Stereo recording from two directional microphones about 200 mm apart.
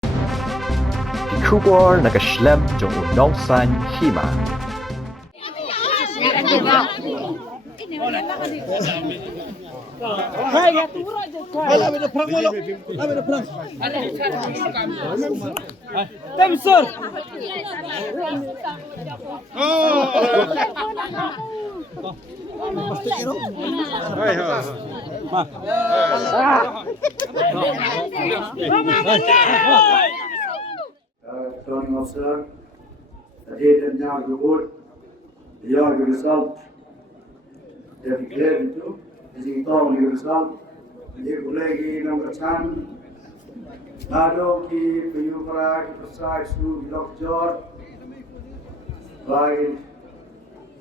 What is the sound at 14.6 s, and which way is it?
Speech, 55° right (ahead or behind).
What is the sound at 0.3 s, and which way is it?
Speech, centre (ahead or behind).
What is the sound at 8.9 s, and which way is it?
Speech, 15° right (ahead or behind).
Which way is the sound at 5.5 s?
30° left (ahead or behind).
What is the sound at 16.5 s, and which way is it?
Speech, 10° right (ahead or behind).